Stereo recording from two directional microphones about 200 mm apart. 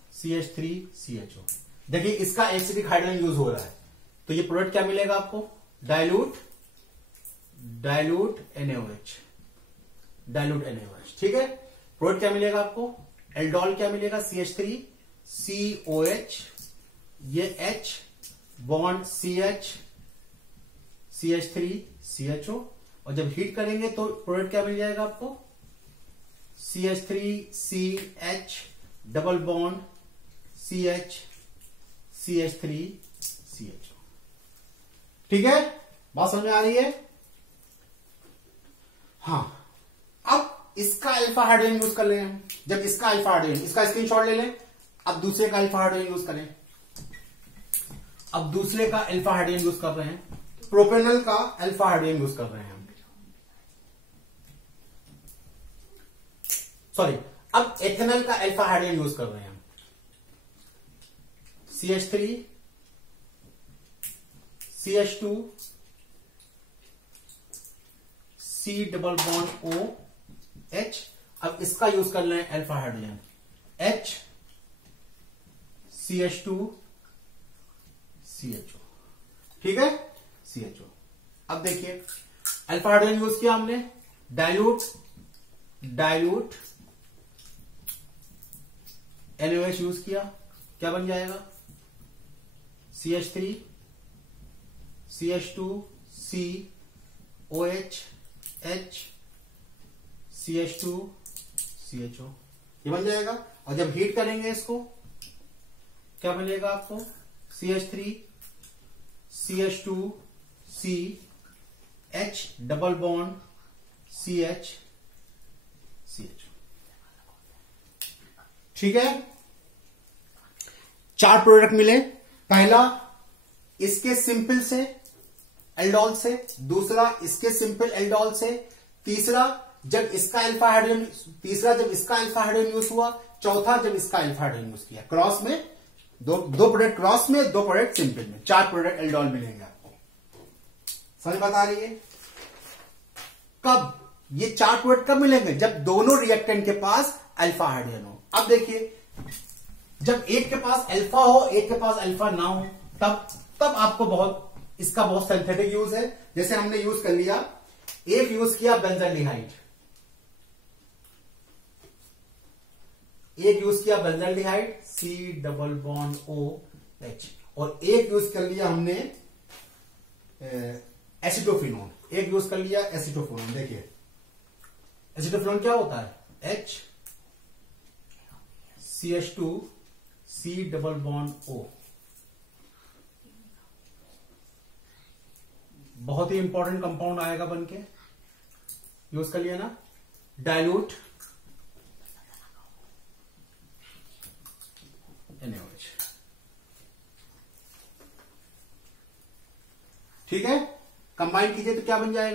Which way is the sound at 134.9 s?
20° left (ahead or behind).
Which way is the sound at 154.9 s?
10° left (ahead or behind).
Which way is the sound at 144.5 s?
15° left (ahead or behind).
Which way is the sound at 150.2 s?
10° left (ahead or behind).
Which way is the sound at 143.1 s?
10° left (ahead or behind).